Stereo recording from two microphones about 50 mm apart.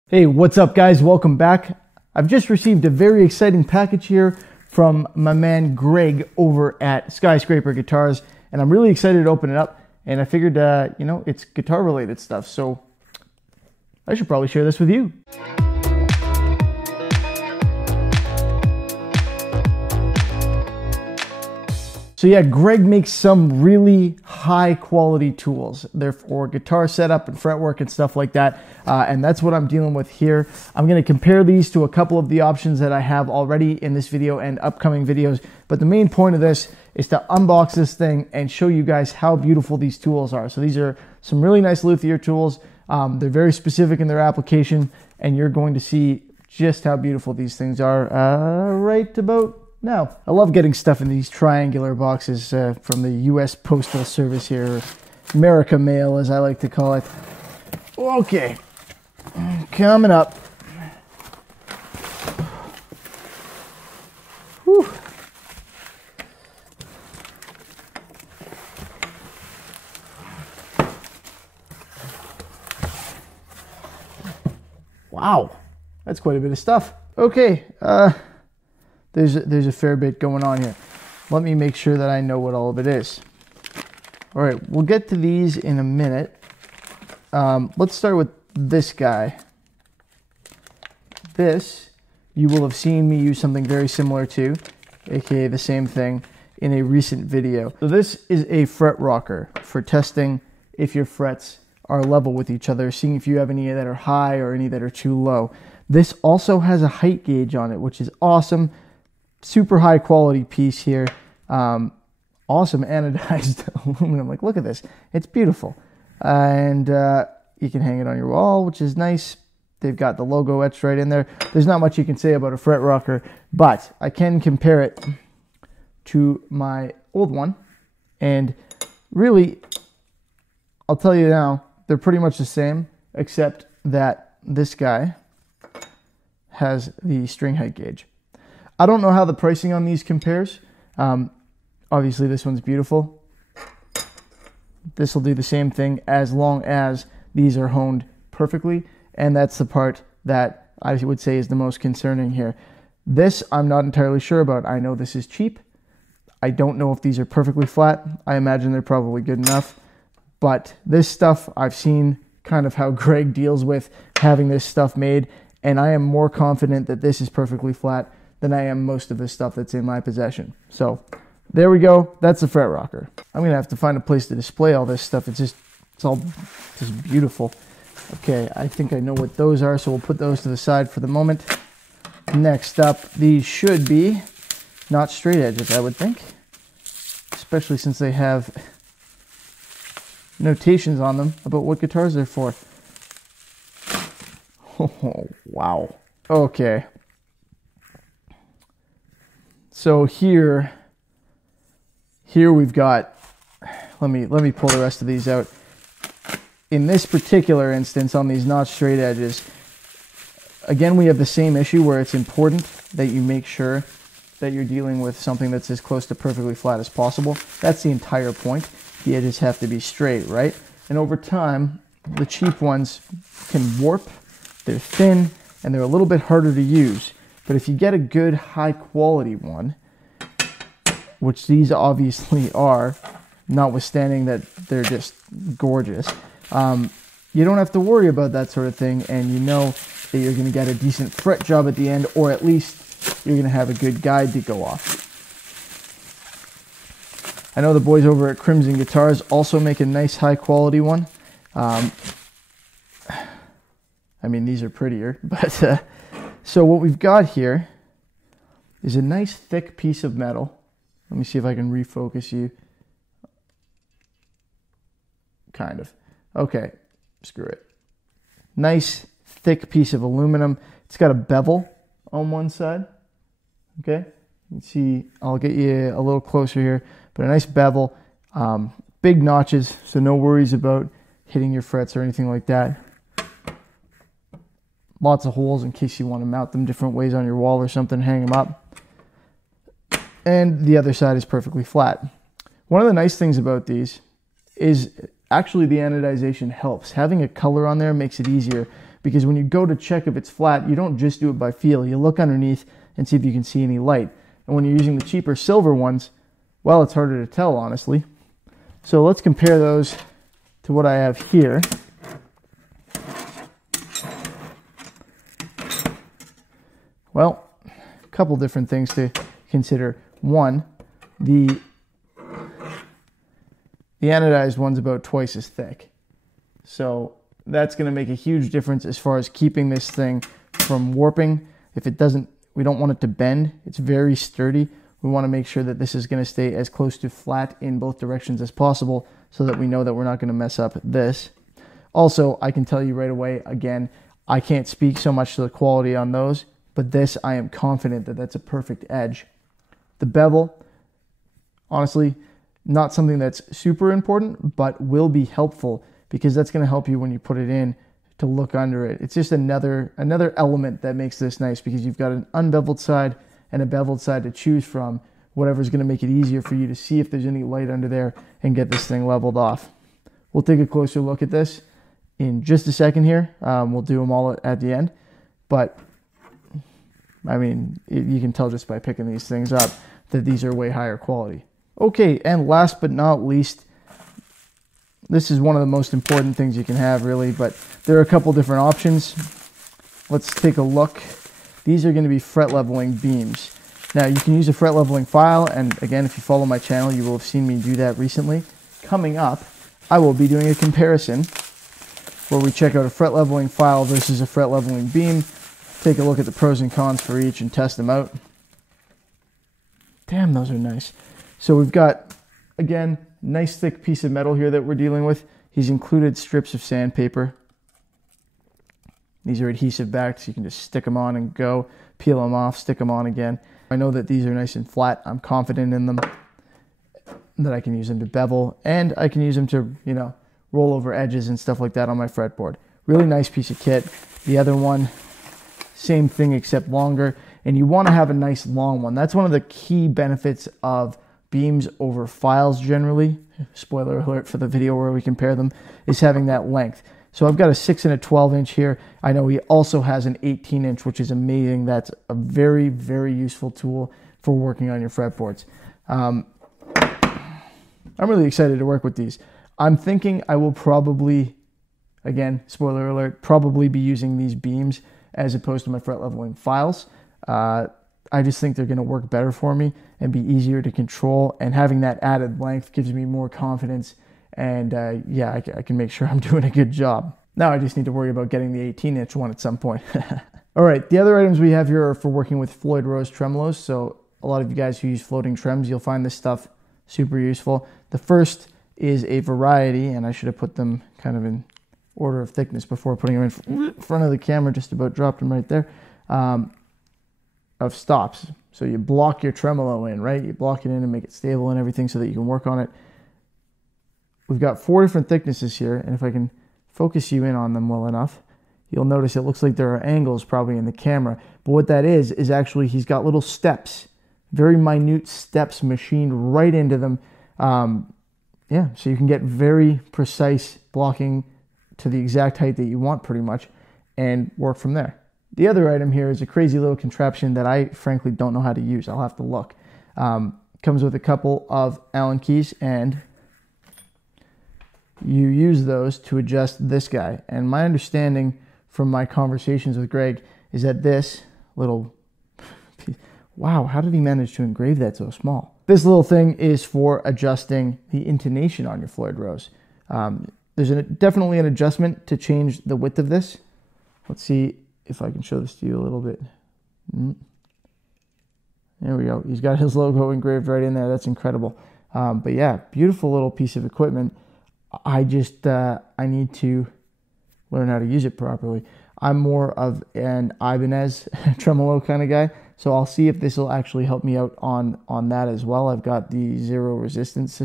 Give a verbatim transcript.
Hey, what's up guys? Welcome back. I've just received a very exciting package here from my man Greg over at Skyscraper Guitars, and I'm really excited to open it up, and I figured, uh, you know, it's guitar related stuff, so I should probably share this with you. So yeah, Greg makes some really high quality tools. They're for guitar setup and fretwork and stuff like that. Uh, and that's what I'm dealing with here. I'm gonna compare these to a couple of the options that I have already in this video and upcoming videos. But the main point of this is to unbox this thing and show you guys how beautiful these tools are. So these are some really nice luthier tools. Um, they're very specific in their application, and you're going to see just how beautiful these things are uh, right about now. I love getting stuff in these triangular boxes uh, from the U S Postal Service here, America Mail as I like to call it. Okay, coming up. Whew. Wow, that's quite a bit of stuff. Okay, uh, There's a, there's a fair bit going on here. Let me make sure that I know what all of it is. All right, we'll get to these in a minute. Um, let's start with this guy. This, you will have seen me use something very similar to, aka the same thing, in a recent video. So this is a fret rocker for testing if your frets are level with each other, seeing if you have any that are high or any that are too low. This also has a height gauge on it, which is awesome. Super high quality piece here. Um, awesome anodized aluminum. Like, look at this. It's beautiful. And uh, you can hang it on your wall, which is nice. They've got the logo etched right in there. There's not much you can say about a fret rocker, but I can compare it to my old one. And really, I'll tell you now, they're pretty much the same, except that this guy has the string height gauge. I don't know how the pricing on these compares. Um, obviously this one's beautiful. This will do the same thing as long as these are honed perfectly, and that's the part that I would say is the most concerning here. This I'm not entirely sure about. I know this is cheap. I don't know if these are perfectly flat. I imagine they're probably good enough, but this stuff I've seen kind of how Greg deals with having this stuff made, and I am more confident that this is perfectly flat than I am most of the stuff that's in my possession. So there we go. That's the fret rocker. I'm gonna have to find a place to display all this stuff. It's just, it's all just beautiful. Okay, I think I know what those are, so we'll put those to the side for the moment. Next up, these should be not straight edges, I would think, especially since they have notations on them about what guitars they're for. Oh, wow. Okay. So here, here we've got, let me, let me pull the rest of these out. In this particular instance, on these not straight edges, again, we have the same issue where it's important that you make sure that you're dealing with something that's as close to perfectly flat as possible. That's the entire point. The edges have to be straight, right? And over time, the cheap ones can warp, they're thin, and they're a little bit harder to use. But if you get a good high quality one, which these obviously are, notwithstanding that they're just gorgeous, um, you don't have to worry about that sort of thing, and you know that you're going to get a decent fret job at the end, or at least you're going to have a good guide to go off. I know the boys over at Crimson Guitars also make a nice high quality one. Um, I mean, these are prettier, but uh, so what we've got here is a nice thick piece of metal. Let me see if I can refocus you. Kind of. Okay, screw it. Nice thick piece of aluminum. It's got a bevel on one side. Okay, you can see, I'll get you a little closer here, but a nice bevel. Um, big notches, so no worries about hitting your frets or anything like that. Lots of holes in case you want to mount them different ways on your wall or something, hang them up. and the other side is perfectly flat. One of the nice things about these is actually the anodization helps. Having a color on there makes it easier, because when you go to check if it's flat, you don't just do it by feel. You look underneath and see if you can see any light. And when you're using the cheaper silver ones, well, it's harder to tell, honestly. So let's compare those to what I have here. Well, a couple different things to consider. One, the, the anodized one's about twice as thick. So that's going to make a huge difference as far as keeping this thing from warping. If it doesn't, we don't want it to bend. It's very sturdy. We want to make sure that this is going to stay as close to flat in both directions as possible, so that we know that we're not going to mess up this. Also, I can tell you right away, again, I can't speak so much to the quality on those, but this, I am confident that that's a perfect edge. The bevel, honestly, not something that's super important, but will be helpful, because that's going to help you when you put it in to look under it. It's just another another element that makes this nice, because you've got an unbeveled side and a beveled side to choose from, whatever's going to make it easier for you to see if there's any light under there and get this thing leveled off. We'll take a closer look at this in just a second here. Um, we'll do them all at the end, but I mean, it, you can tell just by picking these things up that these are way higher quality. Okay, and last but not least, this is one of the most important things you can have, really, but there are a couple different options. Let's take a look. These are going to be fret leveling beams. Now, you can use a fret leveling file, and again, if you follow my channel, you will have seen me do that recently. Coming up, I will be doing a comparison where we check out a fret leveling file versus a fret leveling beam, take a look at the pros and cons for each and test them out. Damn, those are nice. So we've got, again, nice thick piece of metal here that we're dealing with. He's included strips of sandpaper. These are adhesive back, so you can just stick them on and go, peel them off, stick them on again. I know that these are nice and flat. I'm confident in them, that I can use them to bevel, and I can use them to, you know, roll over edges and stuff like that on my fretboard. Really nice piece of kit. The other one, same thing except longer, and you want to have a nice long one. That's one of the key benefits of beams over files generally. Spoiler alert for the video where we compare them, is having that length. So I've got a six and a twelve inch here. I know he also has an eighteen inch, which is amazing. That's a very, very useful tool for working on your fretboards. Um, I'm really excited to work with these. I'm thinking I will probably, again, spoiler alert, probably be using these beams as opposed to my fret leveling files. Uh, I just think they're going to work better for me and be easier to control, and having that added length gives me more confidence, and uh, yeah, I, I can make sure I'm doing a good job. Now I just need to worry about getting the eighteen inch one at some point. All right, the other items we have here are for working with Floyd Rose tremolos, so a lot of you guys who use floating trems, you'll find this stuff super useful. The first is a variety, and I should have put them kind of in order of thickness before putting them in front of the camera, just about dropped them right there, um, of stops. So you block your tremolo in, right? You block it in and make it stable and everything so that you can work on it. We've got four different thicknesses here, and if I can focus you in on them well enough, you'll notice it looks like there are angles probably in the camera, but what that is, is actually he's got little steps, very minute steps machined right into them. Um, yeah, so you can get very precise blocking to the exact height that you want pretty much and work from there. The other item here is a crazy little contraption that I frankly don't know how to use. I'll have to look. Um, comes with a couple of Allen keys, and you use those to adjust this guy. And my understanding from my conversations with Greg is that this little piece, wow, how did he manage to engrave that so small? This little thing is for adjusting the intonation on your Floyd Rose. Um, there's a, definitely an adjustment to change the width of this. Let's see if I can show this to you a little bit. Mm. There we go. He's got his logo engraved right in there. That's incredible. Um, but yeah, beautiful little piece of equipment. I just, uh, I need to learn how to use it properly. I'm more of an Ibanez tremolo kind of guy, so I'll see if this will actually help me out on, on that as well. I've got the zero resistance system.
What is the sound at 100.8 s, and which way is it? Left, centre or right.
Speech, centre.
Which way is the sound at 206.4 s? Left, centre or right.
Centre.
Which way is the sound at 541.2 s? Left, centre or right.
Centre.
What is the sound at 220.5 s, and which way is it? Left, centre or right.
Speech, right.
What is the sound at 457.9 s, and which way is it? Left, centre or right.
Speech, centre.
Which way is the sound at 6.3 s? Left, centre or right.
Centre.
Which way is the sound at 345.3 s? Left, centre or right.
Centre.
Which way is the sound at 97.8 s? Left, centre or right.
Centre.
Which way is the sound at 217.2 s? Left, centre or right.
Right.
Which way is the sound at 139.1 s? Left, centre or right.
Centre.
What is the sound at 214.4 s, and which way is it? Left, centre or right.
Speech, centre.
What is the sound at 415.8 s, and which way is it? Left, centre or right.
Speech, centre.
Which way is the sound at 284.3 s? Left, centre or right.
Right.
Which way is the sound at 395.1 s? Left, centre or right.
Centre.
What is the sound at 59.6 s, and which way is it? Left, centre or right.
Speech, left.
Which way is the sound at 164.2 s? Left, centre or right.
Centre.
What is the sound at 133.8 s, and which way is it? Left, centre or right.
Speech, centre.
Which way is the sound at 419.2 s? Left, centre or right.
Centre.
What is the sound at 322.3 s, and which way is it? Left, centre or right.
Roar, centre.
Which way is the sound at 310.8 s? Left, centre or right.
Centre.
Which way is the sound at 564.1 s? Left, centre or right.
Centre.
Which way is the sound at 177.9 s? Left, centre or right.
Centre.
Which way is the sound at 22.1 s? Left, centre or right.
Centre.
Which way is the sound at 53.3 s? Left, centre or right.
Centre.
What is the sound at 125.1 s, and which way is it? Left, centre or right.
Clink, centre.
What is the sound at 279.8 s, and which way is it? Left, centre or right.
Speech, left.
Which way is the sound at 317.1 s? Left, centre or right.
Centre.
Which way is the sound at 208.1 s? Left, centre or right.
Centre.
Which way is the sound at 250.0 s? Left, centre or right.
Centre.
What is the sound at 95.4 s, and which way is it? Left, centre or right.
Speech, centre.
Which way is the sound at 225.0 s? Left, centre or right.
Centre.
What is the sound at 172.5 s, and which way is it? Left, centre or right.
Speech, centre.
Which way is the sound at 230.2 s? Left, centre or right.
Right.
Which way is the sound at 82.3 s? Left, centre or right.
Centre.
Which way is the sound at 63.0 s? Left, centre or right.
Right.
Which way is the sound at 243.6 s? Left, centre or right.
Right.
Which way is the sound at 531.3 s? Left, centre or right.
Centre.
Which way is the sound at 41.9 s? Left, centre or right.
Centre.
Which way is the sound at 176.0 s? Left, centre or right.
Centre.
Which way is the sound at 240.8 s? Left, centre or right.
Centre.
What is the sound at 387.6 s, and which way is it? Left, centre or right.
Speech, right.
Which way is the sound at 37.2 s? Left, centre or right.
Centre.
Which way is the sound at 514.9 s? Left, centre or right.
Centre.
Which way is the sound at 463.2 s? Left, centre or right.
Centre.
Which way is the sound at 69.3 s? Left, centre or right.
Right.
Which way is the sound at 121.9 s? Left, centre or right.
Centre.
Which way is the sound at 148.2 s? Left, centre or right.
Centre.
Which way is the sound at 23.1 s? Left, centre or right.
Left.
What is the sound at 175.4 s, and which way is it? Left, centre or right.
Speech, centre.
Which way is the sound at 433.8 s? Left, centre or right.
Right.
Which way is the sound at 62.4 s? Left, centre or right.
Centre.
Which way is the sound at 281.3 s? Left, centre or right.
Centre.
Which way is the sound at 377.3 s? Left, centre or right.
Centre.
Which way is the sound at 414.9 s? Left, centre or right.
Centre.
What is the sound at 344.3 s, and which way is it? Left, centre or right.
Speech, centre.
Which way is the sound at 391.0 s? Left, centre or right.
Centre.